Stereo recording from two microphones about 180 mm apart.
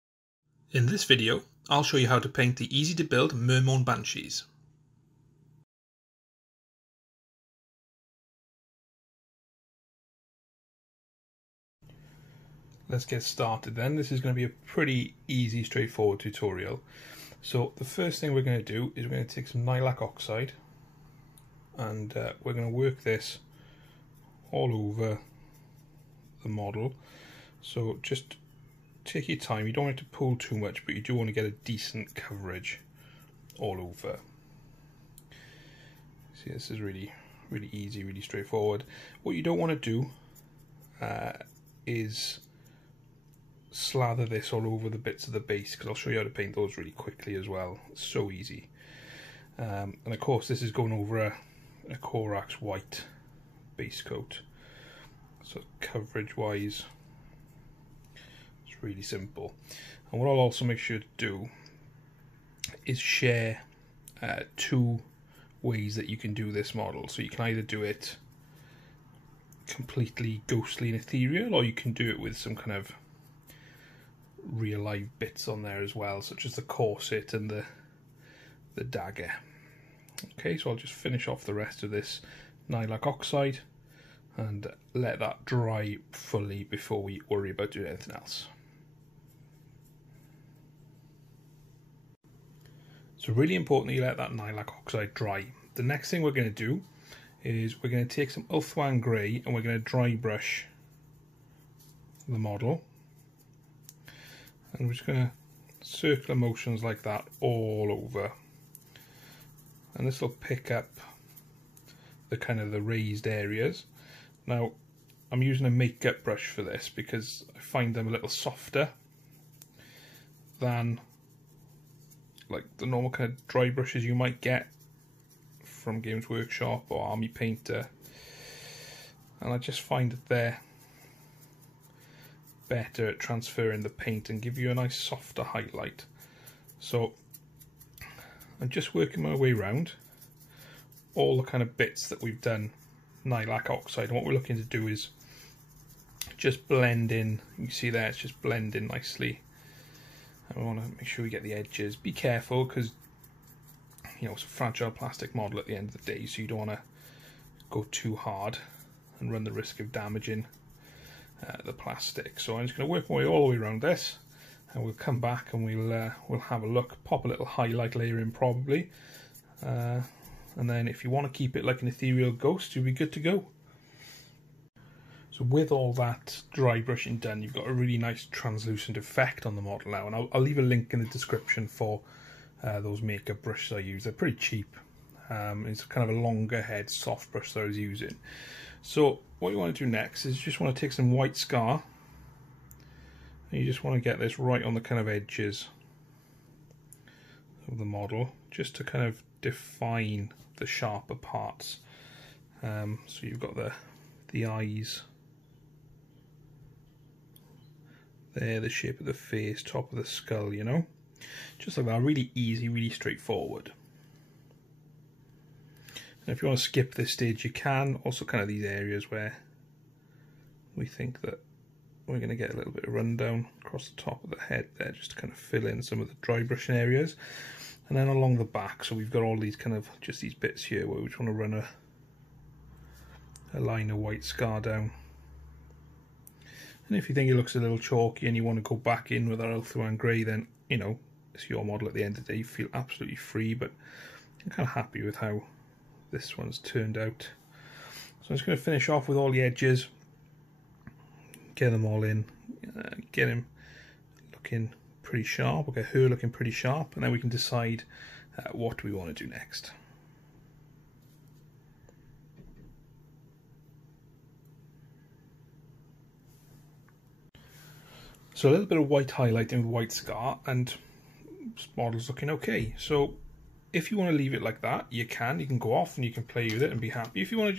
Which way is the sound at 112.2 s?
5° left (ahead or behind).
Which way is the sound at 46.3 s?
5° right (ahead or behind).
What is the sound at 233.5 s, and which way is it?
Speech, centre (ahead or behind).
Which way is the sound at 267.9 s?
Centre (ahead or behind).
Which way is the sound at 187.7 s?
Centre (ahead or behind).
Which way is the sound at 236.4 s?
Centre (ahead or behind).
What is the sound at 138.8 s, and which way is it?
Speech, 5° right (ahead or behind).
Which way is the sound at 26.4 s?
Centre (ahead or behind).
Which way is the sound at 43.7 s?
Centre (ahead or behind).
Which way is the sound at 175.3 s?
20° left (ahead or behind).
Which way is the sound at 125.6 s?
Centre (ahead or behind).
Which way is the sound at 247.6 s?
10° left (ahead or behind).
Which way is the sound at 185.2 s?
10° left (ahead or behind).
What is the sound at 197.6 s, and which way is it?
Speech, centre (ahead or behind).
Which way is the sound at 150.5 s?
Centre (ahead or behind).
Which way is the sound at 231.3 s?
5° right (ahead or behind).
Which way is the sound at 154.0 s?
Centre (ahead or behind).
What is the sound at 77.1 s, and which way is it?
Speech, centre (ahead or behind).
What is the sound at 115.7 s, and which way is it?
Speech, 5° right (ahead or behind).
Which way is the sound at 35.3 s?
Centre (ahead or behind).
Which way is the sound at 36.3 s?
Centre (ahead or behind).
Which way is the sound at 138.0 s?
Centre (ahead or behind).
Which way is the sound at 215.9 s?
5° right (ahead or behind).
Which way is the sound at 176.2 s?
5° right (ahead or behind).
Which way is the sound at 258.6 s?
Centre (ahead or behind).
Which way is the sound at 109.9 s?
Centre (ahead or behind).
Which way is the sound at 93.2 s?
5° left (ahead or behind).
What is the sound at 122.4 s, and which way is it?
Speech, centre (ahead or behind).